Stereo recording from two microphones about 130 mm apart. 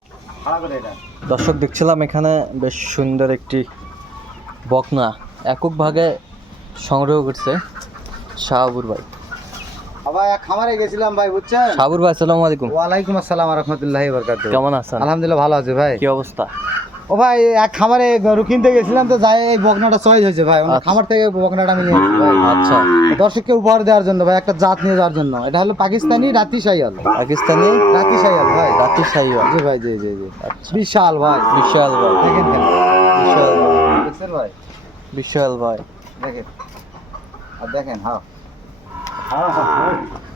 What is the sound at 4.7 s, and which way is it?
Speech, 45° right (ahead or behind).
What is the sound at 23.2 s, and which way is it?
A man's voice, 35° right (ahead or behind).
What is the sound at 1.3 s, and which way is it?
Speech, 65° right (ahead or behind).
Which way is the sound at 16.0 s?
15° right (ahead or behind).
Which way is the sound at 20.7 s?
35° right (ahead or behind).